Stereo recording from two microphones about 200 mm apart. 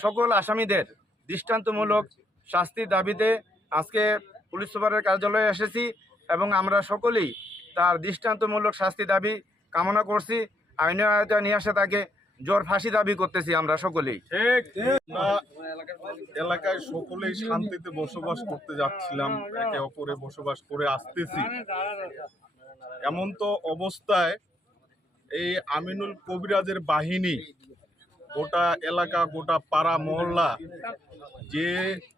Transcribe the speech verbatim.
সকল আসামিদের দৃষ্টান্তমূলক শাস্তির দাবিতে আজকে পুলিশ সুপারের কার্যালয়ে এসেছি এবং আমরা সকলেই তার দৃষ্টান্তমূলক শাস্তি দাবি কামনা করছি। আইনের আওতায় নিয়ে আসে তাকে জোর ফাঁসি দাবি করতেছি আমরা সকলেই। এলাকায় সকলেই শান্তিতে বসবাস করতে যাচ্ছিলাম, একে অপরে বসবাস করে আসতেছি। এমন তো অবস্থায় এই আমিনুল কবিরাজের বাহিনী গোটা এলাকা গোটা পাড়া মহল্লা যে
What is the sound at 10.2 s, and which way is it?
Speech, 20° right (ahead or behind).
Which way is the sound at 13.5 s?
20° right (ahead or behind).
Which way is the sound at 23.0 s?
Centre (ahead or behind).